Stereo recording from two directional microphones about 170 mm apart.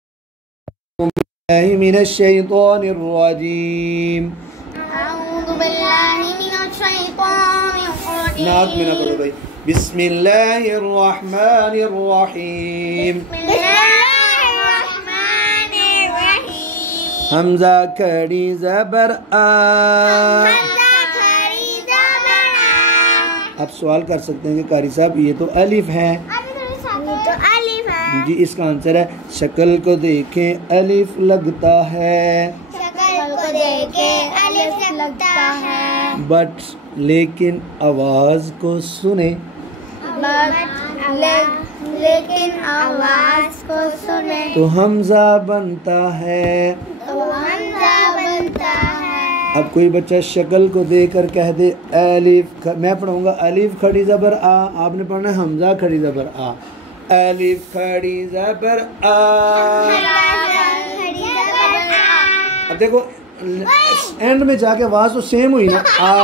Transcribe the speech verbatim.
من الشيطان الرجيم أعوذ بالله من الشيطان الرجيم نعت من أقربي بسم الله الرحمن الرحيم بسم الله الرحمن الرحيم همزة كري زبر آ همزة كري زبر آ अब सवाल कर सकते हैं कि कारी साहब ये तो अलिफ है, तो अलिफ है जी। इसका आंसर है शक्ल को देखें अलिफ लगता है, शक्ल को देखें अलिफ लगता है। बट लेकिन आवाज को सुने, बट ले, लेकिन आवाज को सुने तो हमजा बनता है, तो हमजा बनता है। अब कोई बच्चा शक्ल को देखकर कह दे अलिफ, मैं पढ़ूंगा अलिफ खड़ी जबर आ, आपने पढ़ना है हमजा खड़ी जबर आ। अलिफ खड़ी जबर आ। अब देखो एंड में जाके आवाज तो सेम हुई ना आ।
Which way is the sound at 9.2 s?
50° right (ahead or behind).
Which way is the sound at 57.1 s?
40° right (ahead or behind).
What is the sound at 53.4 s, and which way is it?
Speech, 40° right (ahead or behind).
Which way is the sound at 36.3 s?
35° right (ahead or behind).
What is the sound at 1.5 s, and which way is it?
Music, 40° right (ahead or behind).